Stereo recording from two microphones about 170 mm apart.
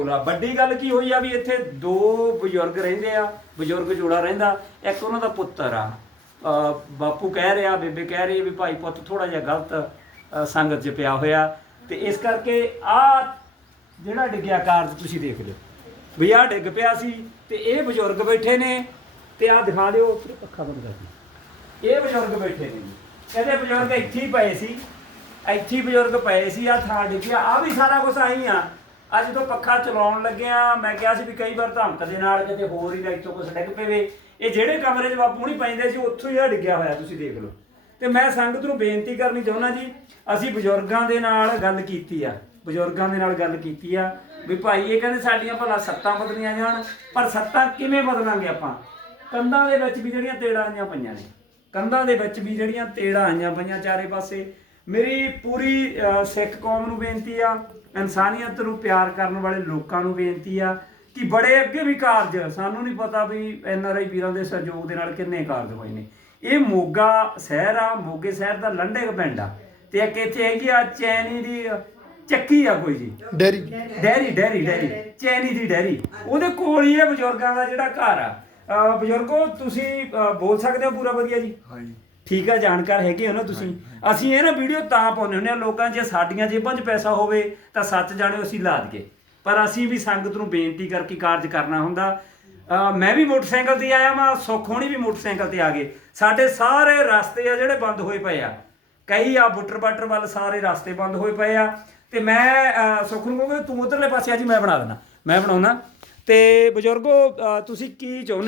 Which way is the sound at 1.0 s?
Centre (ahead or behind).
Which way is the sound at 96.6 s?
5° left (ahead or behind).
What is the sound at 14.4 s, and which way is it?
Speech, 5° right (ahead or behind).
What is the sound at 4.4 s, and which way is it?
A man's voice, 5° right (ahead or behind).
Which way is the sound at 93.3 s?
10° right (ahead or behind).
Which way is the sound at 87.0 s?
10° right (ahead or behind).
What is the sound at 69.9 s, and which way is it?
Speech, 15° left (ahead or behind).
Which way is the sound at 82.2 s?
30° left (ahead or behind).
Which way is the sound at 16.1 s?
35° right (ahead or behind).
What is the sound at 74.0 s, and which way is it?
Speech, 10° left (ahead or behind).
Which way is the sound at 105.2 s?
50° left (ahead or behind).